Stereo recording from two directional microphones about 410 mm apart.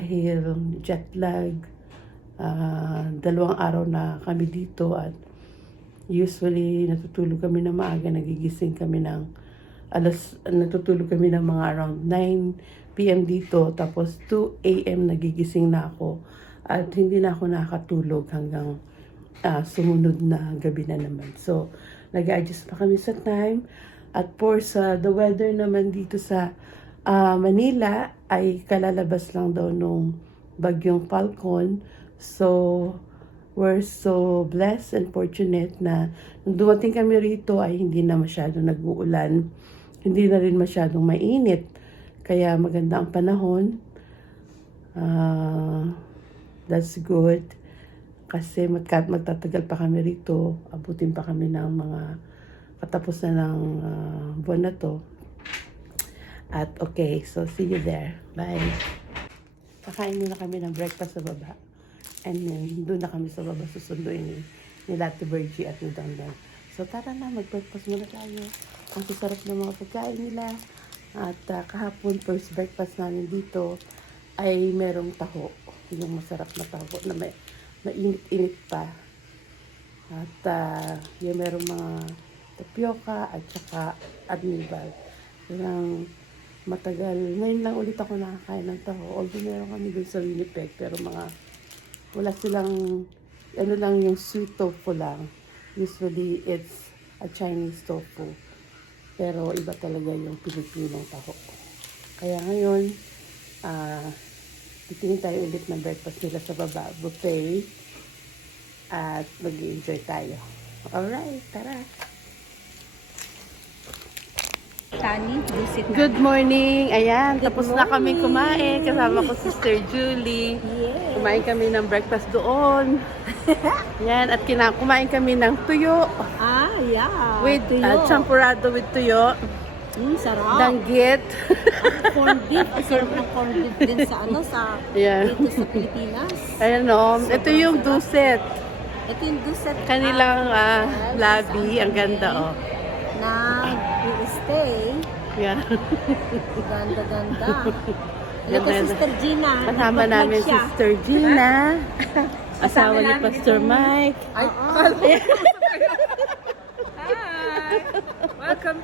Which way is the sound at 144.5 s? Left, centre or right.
Centre.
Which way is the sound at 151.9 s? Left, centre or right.
Right.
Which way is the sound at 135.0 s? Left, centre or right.
Centre.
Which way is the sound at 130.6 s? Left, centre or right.
Centre.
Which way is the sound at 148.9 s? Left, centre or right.
Centre.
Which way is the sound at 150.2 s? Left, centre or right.
Centre.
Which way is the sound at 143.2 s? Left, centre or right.
Centre.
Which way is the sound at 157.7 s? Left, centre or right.
Centre.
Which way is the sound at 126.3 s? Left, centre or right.
Centre.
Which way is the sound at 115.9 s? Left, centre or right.
Centre.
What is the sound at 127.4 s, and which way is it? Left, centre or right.
A woman's voice, centre.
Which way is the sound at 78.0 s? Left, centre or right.
Centre.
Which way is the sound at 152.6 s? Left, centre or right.
Centre.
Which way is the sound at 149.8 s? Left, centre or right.
Centre.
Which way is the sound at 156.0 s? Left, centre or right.
Centre.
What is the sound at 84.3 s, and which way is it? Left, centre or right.
A woman's voice, centre.